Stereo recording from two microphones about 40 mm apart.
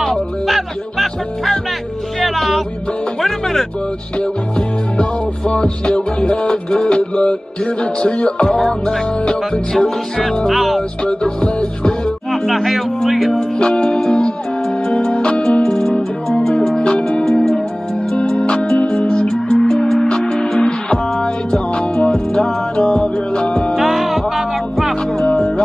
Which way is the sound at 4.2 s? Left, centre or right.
Left.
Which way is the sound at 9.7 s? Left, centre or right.
Centre.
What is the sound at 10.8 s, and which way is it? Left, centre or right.
Music, left.